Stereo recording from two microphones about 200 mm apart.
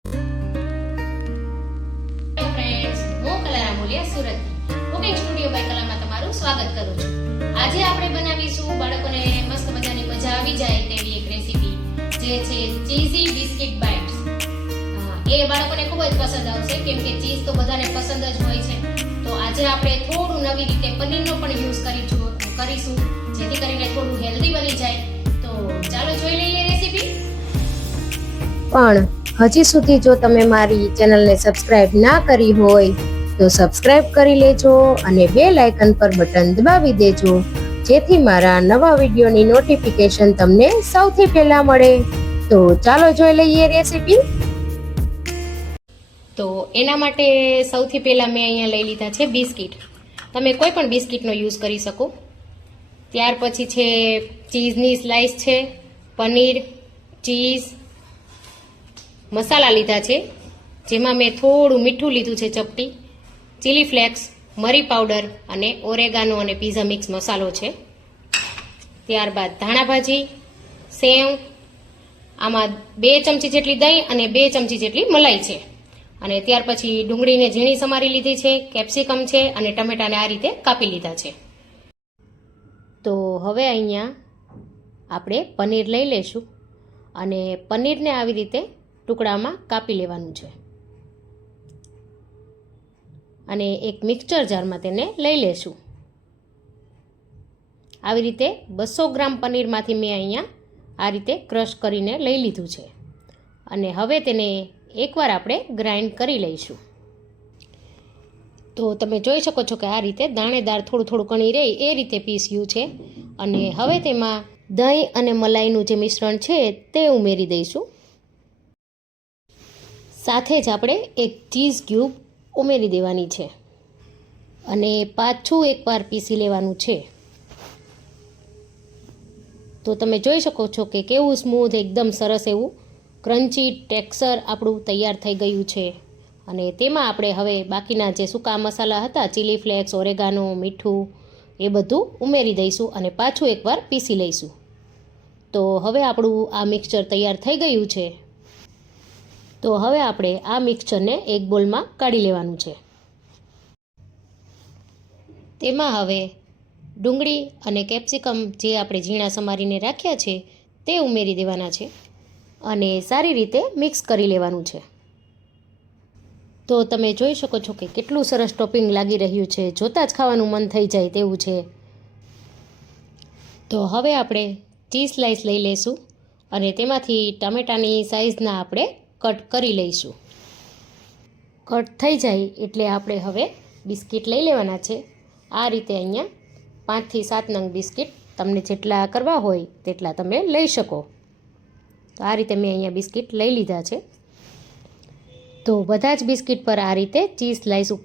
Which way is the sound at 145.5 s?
15° right (ahead or behind).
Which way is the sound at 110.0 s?
15° right (ahead or behind).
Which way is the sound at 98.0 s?
5° right (ahead or behind).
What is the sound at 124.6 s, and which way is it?
A woman's voice, 20° right (ahead or behind).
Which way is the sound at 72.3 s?
5° right (ahead or behind).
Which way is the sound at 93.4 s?
5° right (ahead or behind).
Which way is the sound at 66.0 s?
Centre (ahead or behind).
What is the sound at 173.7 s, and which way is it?
A woman's voice, 15° right (ahead or behind).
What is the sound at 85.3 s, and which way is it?
A woman's voice, 5° right (ahead or behind).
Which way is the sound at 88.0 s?
5° right (ahead or behind).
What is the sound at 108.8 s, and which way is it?
A woman's voice, 15° right (ahead or behind).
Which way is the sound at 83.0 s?
5° right (ahead or behind).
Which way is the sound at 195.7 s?
15° right (ahead or behind).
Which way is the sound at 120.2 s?
20° right (ahead or behind).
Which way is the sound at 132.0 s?
15° right (ahead or behind).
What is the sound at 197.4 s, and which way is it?
A woman's voice, 5° left (ahead or behind).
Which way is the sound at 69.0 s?
Centre (ahead or behind).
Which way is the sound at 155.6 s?
20° right (ahead or behind).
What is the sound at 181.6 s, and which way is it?
A woman's voice, 15° right (ahead or behind).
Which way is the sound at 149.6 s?
15° right (ahead or behind).